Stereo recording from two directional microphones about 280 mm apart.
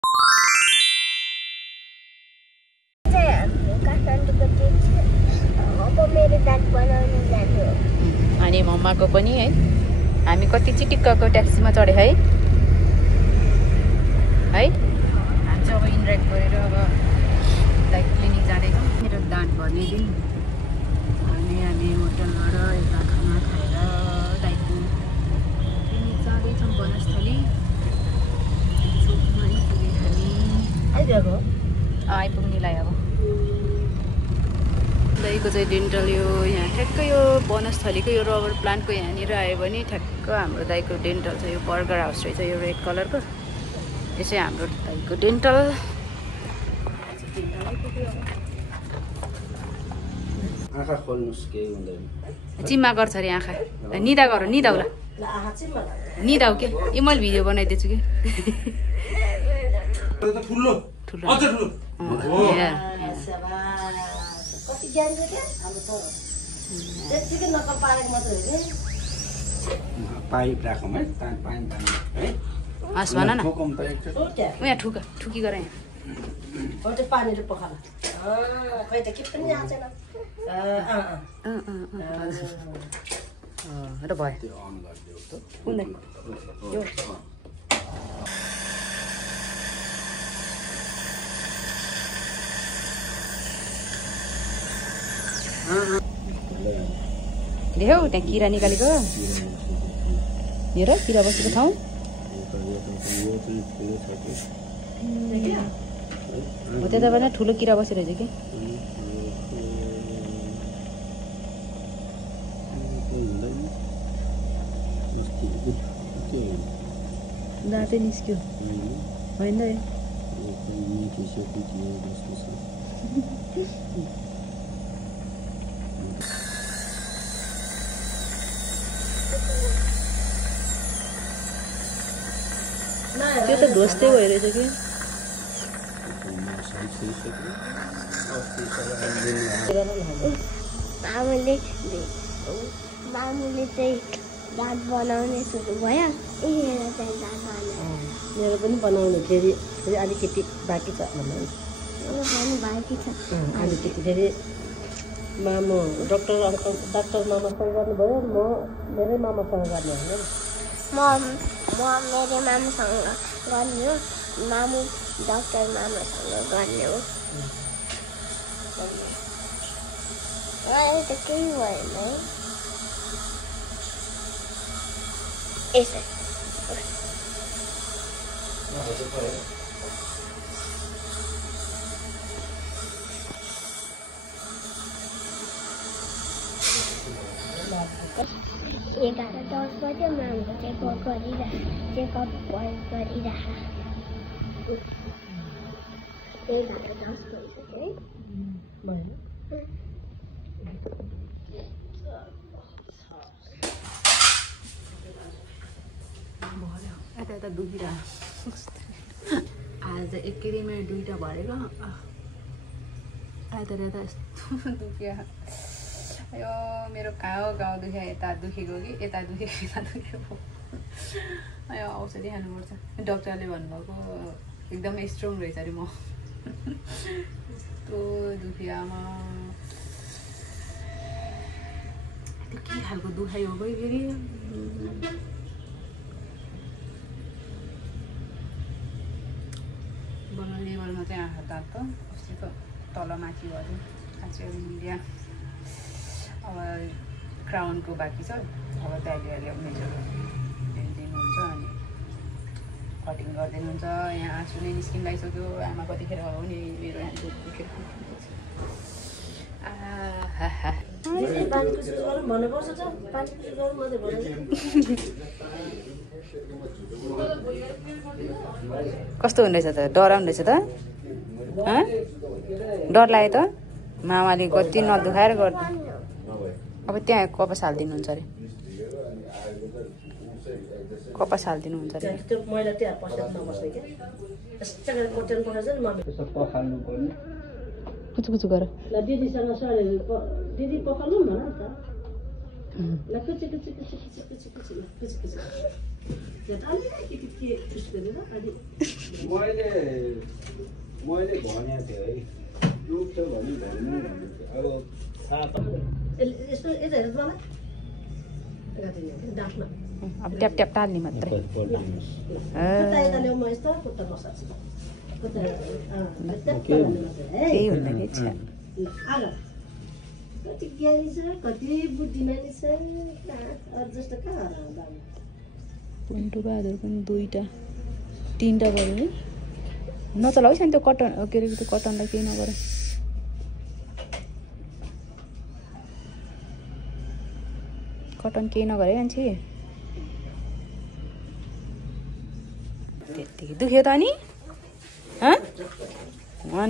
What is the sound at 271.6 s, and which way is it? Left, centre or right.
Speech, centre.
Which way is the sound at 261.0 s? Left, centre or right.
Centre.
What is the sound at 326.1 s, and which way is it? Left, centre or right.
Speech, left.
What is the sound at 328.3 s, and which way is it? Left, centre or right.
Speech, centre.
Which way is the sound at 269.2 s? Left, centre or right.
Centre.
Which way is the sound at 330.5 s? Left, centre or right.
Left.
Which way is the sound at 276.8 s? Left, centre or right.
Centre.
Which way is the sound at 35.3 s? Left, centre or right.
Centre.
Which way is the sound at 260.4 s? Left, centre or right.
Centre.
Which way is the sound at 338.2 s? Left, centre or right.
Left.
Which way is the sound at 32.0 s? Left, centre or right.
Centre.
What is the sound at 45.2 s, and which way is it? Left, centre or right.
Speech, centre.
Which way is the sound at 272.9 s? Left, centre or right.
Centre.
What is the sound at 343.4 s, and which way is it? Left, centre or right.
A woman's voice, centre.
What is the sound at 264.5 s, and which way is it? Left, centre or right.
Speech, centre.